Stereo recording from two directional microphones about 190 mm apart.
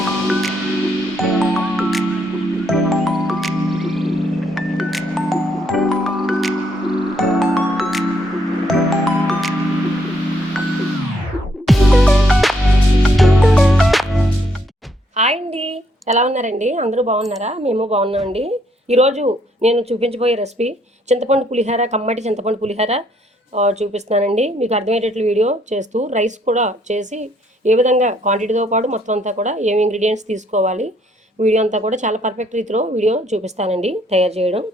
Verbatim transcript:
Hi అండి, ఎలా ఉన్నారండి? అందరూ బాగున్నారా? మేము బాగున్నామండి. ఈరోజు నేను చూపించబోయే రెసిపీ చింతపండు పులిహోర, కమ్మటి చింతపండు పులిహోర చూపిస్తానండి. మీకు అర్థమయ్యేటట్లు వీడియో చేస్తూ రైస్ కూడా చేసి ఏ విధంగా క్వాంటిటీతో పాటు మొత్తం అంతా కూడా ఏమి ఇంగ్రీడియంట్స్ తీసుకోవాలి వీడియో అంతా కూడా చాలా పర్ఫెక్ట్ రీతిలో వీడియో చూపిస్తానండి తయారు చేయడం.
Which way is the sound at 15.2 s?
35° right (ahead or behind).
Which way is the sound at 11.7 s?
Centre (ahead or behind).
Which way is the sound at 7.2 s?
Centre (ahead or behind).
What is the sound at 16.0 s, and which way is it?
Speech, 40° right (ahead or behind).